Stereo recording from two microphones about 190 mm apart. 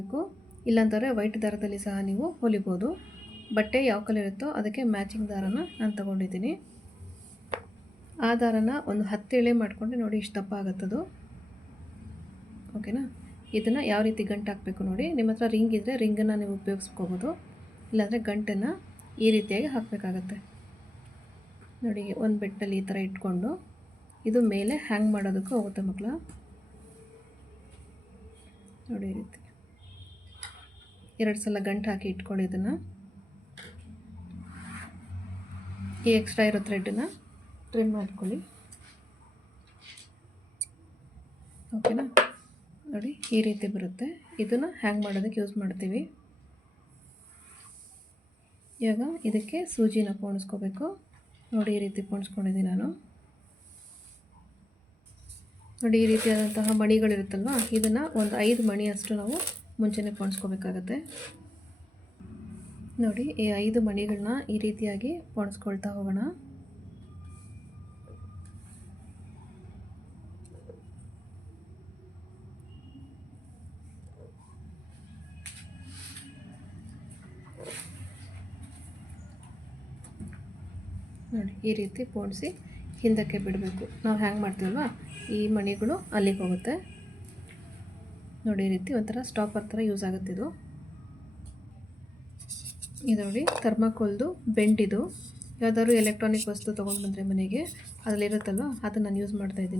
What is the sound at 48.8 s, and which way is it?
Speech, 10° right (ahead or behind).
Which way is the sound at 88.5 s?
5° right (ahead or behind).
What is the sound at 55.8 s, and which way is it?
Speech, centre (ahead or behind).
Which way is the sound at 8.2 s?
5° right (ahead or behind).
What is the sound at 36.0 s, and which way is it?
A woman's voice, 5° right (ahead or behind).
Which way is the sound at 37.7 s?
20° right (ahead or behind).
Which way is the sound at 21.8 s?
10° right (ahead or behind).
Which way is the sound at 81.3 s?
15° right (ahead or behind).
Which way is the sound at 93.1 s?
Centre (ahead or behind).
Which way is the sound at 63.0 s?
10° right (ahead or behind).